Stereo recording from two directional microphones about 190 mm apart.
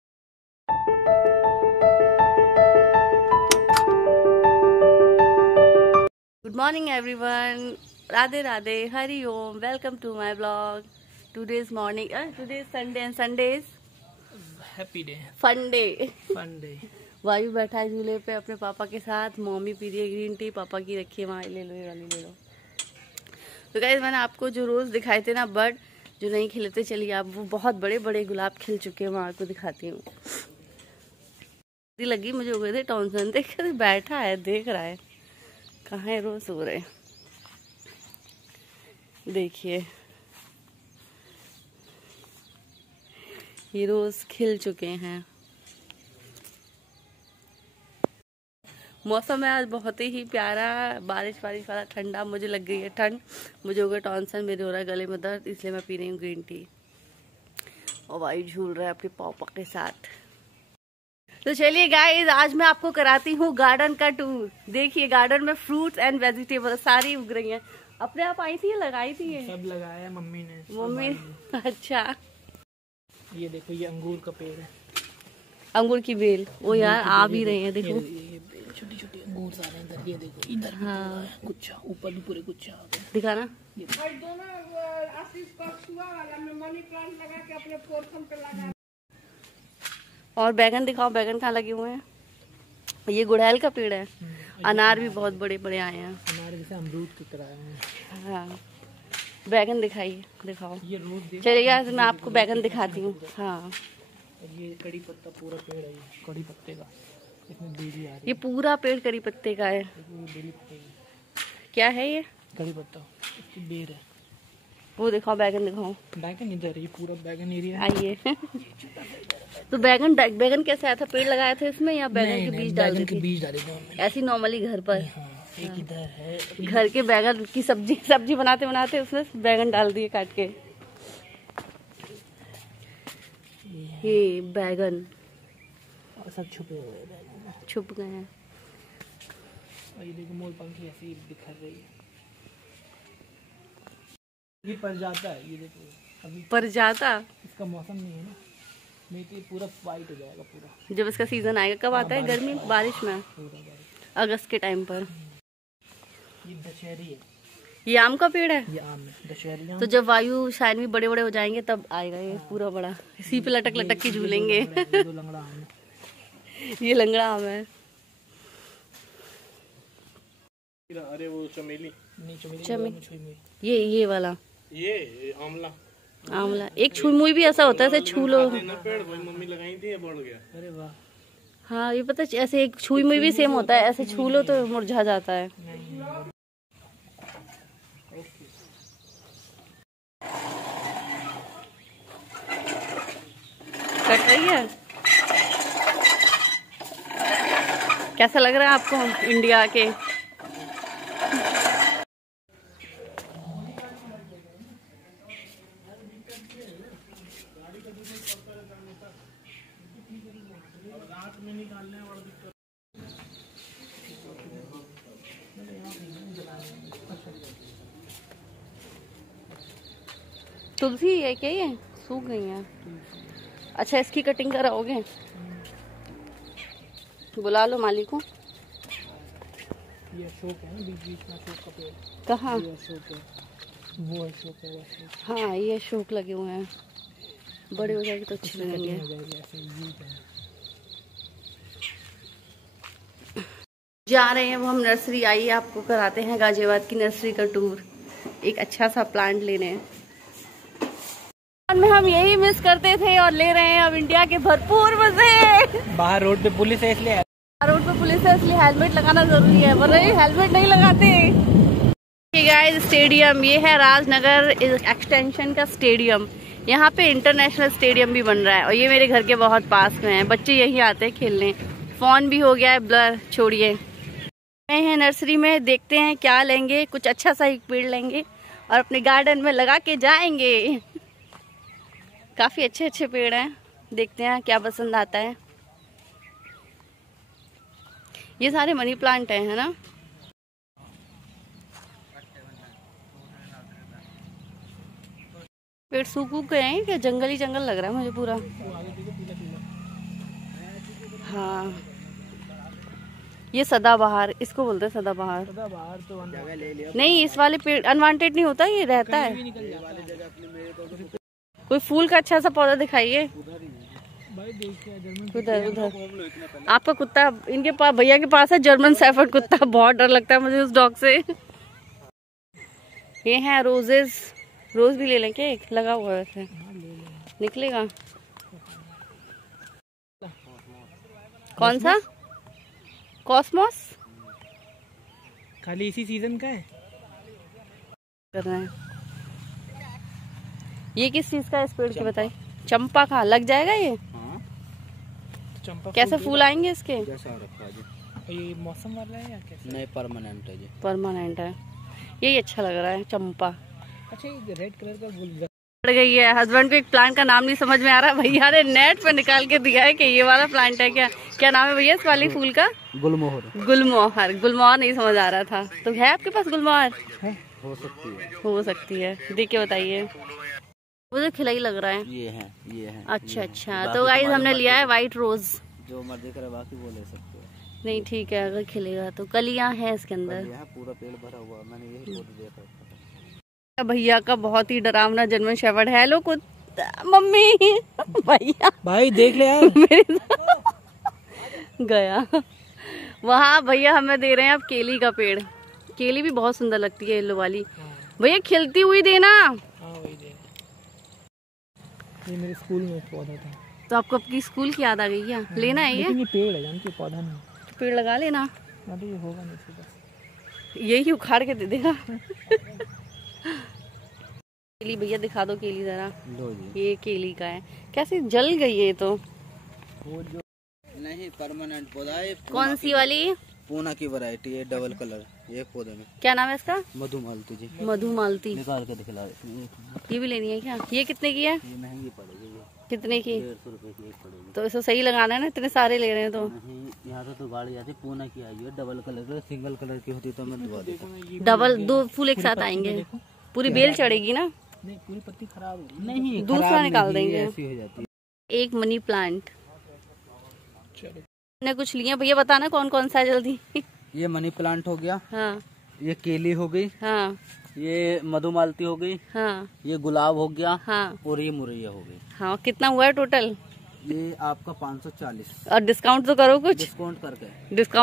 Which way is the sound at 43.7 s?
Centre (ahead or behind).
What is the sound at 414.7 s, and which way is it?
Speech, 5° right (ahead or behind).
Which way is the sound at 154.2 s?
5° left (ahead or behind).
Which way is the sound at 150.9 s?
Centre (ahead or behind).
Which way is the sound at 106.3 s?
25° right (ahead or behind).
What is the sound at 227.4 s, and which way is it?
Speech, 5° left (ahead or behind).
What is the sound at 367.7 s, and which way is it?
Speech, 10° left (ahead or behind).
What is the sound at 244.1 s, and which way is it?
A woman's voice, 10° left (ahead or behind).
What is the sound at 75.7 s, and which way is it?
Speech, 5° left (ahead or behind).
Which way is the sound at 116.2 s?
45° left (ahead or behind).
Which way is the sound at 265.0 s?
20° left (ahead or behind).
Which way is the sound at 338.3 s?
5° left (ahead or behind).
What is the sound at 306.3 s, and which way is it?
Speech, 40° right (ahead or behind).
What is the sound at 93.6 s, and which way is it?
A woman's voice, 10° left (ahead or behind).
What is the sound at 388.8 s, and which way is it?
Speech, 25° left (ahead or behind).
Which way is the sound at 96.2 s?
45° right (ahead or behind).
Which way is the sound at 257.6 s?
20° right (ahead or behind).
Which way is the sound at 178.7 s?
55° left (ahead or behind).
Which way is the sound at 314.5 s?
30° left (ahead or behind).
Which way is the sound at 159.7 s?
Centre (ahead or behind).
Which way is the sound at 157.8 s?
5° left (ahead or behind).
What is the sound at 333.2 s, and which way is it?
Speech, 5° left (ahead or behind).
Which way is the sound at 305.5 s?
15° right (ahead or behind).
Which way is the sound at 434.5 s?
5° left (ahead or behind).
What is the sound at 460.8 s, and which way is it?
Speech, centre (ahead or behind).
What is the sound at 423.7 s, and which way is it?
Speech, 35° left (ahead or behind).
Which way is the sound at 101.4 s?
5° left (ahead or behind).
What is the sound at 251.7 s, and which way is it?
Speech, 15° right (ahead or behind).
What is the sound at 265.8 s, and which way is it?
A woman's voice, 5° left (ahead or behind).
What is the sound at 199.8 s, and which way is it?
Sewing machine, 5° right (ahead or behind).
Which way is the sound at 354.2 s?
60° left (ahead or behind).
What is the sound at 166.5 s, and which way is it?
Speech, centre (ahead or behind).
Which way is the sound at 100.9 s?
30° right (ahead or behind).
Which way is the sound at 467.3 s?
5° left (ahead or behind).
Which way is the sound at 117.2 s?
60° left (ahead or behind).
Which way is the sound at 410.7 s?
Centre (ahead or behind).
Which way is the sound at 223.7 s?
10° left (ahead or behind).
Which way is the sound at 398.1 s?
Centre (ahead or behind).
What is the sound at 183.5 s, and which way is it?
Speech, 15° left (ahead or behind).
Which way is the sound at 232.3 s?
5° right (ahead or behind).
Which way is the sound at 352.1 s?
5° left (ahead or behind).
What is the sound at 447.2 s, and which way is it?
A woman's voice, 50° left (ahead or behind).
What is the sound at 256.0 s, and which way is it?
A woman's voice, 10° left (ahead or behind).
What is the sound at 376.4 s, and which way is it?
Speech, 30° left (ahead or behind).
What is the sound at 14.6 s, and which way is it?
Speech, 20° left (ahead or behind).